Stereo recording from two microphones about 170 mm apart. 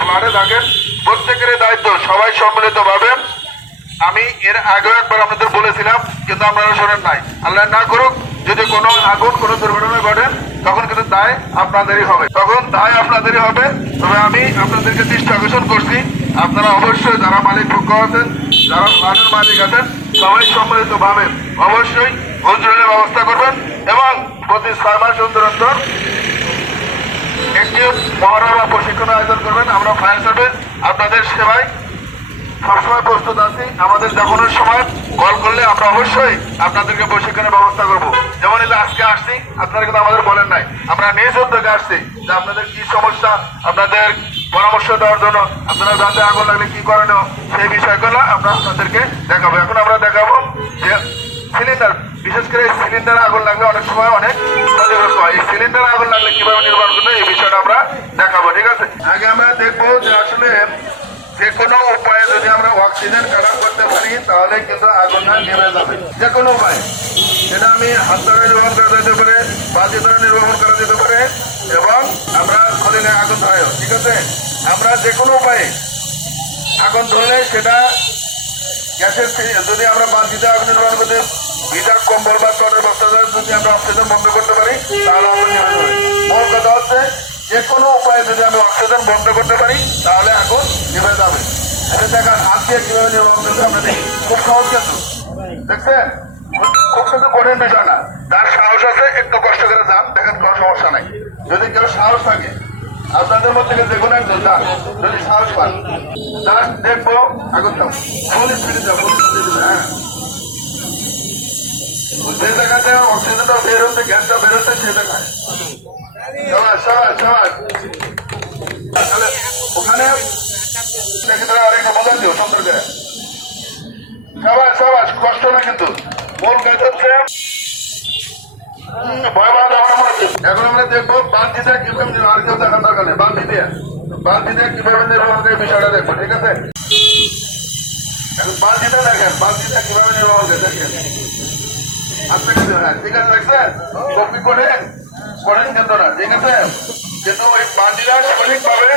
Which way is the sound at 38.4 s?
Centre (ahead or behind).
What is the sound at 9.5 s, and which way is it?
Speech, 15° left (ahead or behind).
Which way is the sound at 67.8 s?
70° left (ahead or behind).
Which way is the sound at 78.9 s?
75° left (ahead or behind).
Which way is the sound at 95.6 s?
65° left (ahead or behind).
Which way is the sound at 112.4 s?
60° left (ahead or behind).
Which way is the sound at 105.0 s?
70° left (ahead or behind).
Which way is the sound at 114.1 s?
55° left (ahead or behind).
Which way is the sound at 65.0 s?
60° left (ahead or behind).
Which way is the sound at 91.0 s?
65° left (ahead or behind).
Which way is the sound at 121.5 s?
60° left (ahead or behind).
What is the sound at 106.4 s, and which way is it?
A man's voice, 60° left (ahead or behind).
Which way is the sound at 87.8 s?
75° left (ahead or behind).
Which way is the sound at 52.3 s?
5° left (ahead or behind).